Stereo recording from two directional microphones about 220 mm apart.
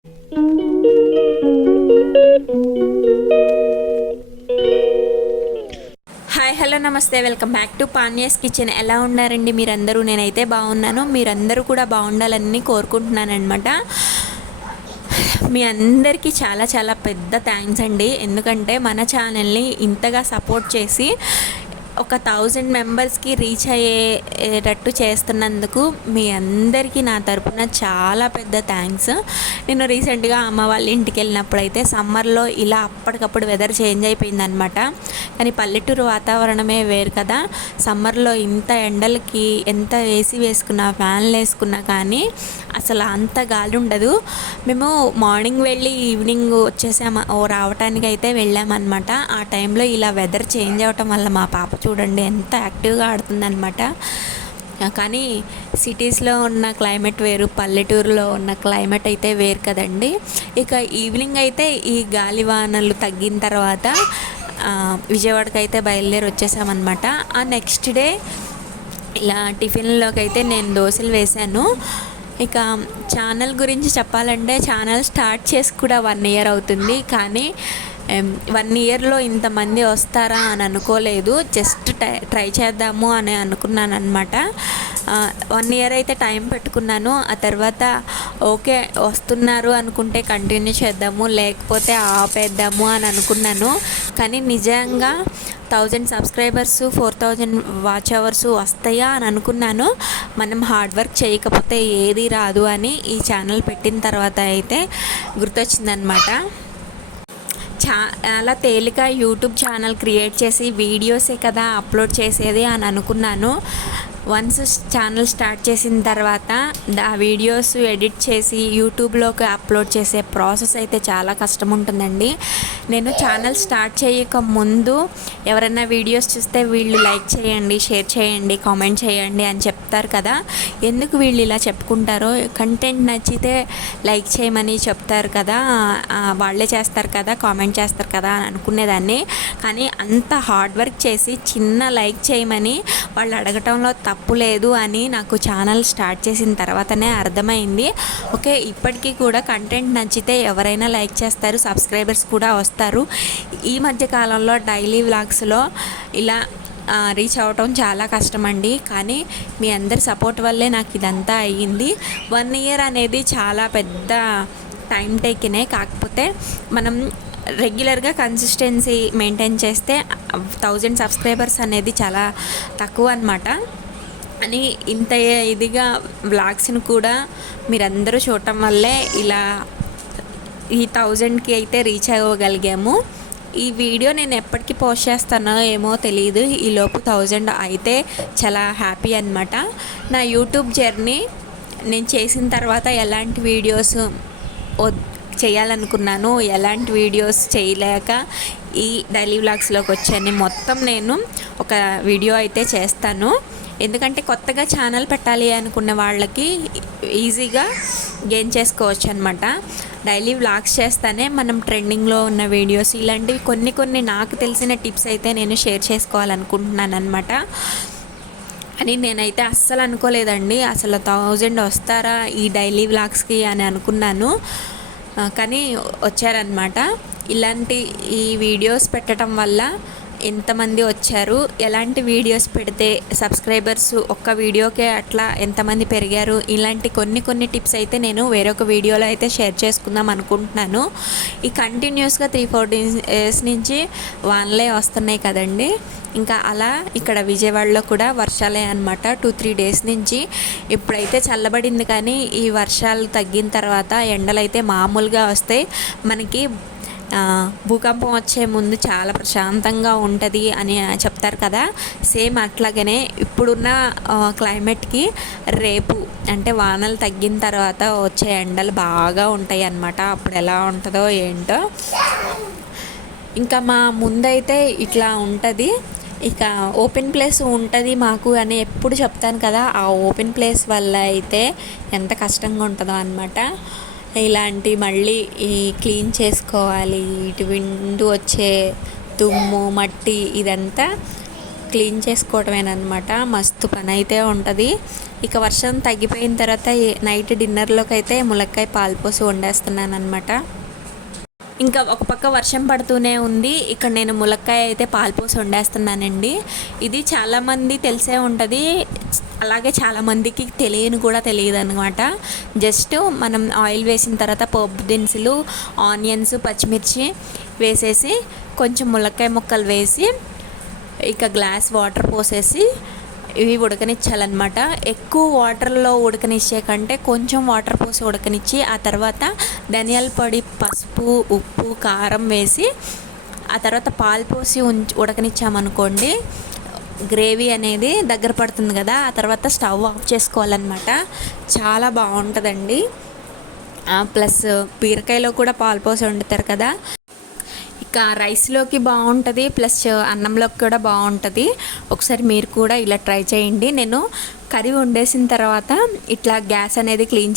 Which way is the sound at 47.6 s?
50° left (ahead or behind).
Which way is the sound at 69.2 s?
50° left (ahead or behind).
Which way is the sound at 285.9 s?
35° left (ahead or behind).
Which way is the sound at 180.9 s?
45° left (ahead or behind).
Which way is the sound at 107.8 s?
50° left (ahead or behind).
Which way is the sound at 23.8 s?
50° left (ahead or behind).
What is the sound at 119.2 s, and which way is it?
A woman's voice, 50° left (ahead or behind).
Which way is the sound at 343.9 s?
45° left (ahead or behind).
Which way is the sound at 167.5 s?
50° left (ahead or behind).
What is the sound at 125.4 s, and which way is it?
A woman's voice, 50° left (ahead or behind).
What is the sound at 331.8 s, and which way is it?
A woman's voice, 45° left (ahead or behind).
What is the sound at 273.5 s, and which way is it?
A woman's voice, 40° left (ahead or behind).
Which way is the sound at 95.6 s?
50° left (ahead or behind).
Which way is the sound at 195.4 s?
45° left (ahead or behind).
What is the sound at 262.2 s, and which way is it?
A woman's voice, 45° left (ahead or behind).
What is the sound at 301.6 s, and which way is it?
A woman's voice, 45° left (ahead or behind).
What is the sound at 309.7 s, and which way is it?
A woman's voice, 50° left (ahead or behind).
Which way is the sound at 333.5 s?
45° left (ahead or behind).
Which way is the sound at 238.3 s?
45° left (ahead or behind).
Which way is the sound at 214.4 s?
45° left (ahead or behind).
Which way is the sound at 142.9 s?
45° left (ahead or behind).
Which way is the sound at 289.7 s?
40° left (ahead or behind).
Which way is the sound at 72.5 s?
50° left (ahead or behind).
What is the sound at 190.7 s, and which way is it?
A woman's voice, 45° left (ahead or behind).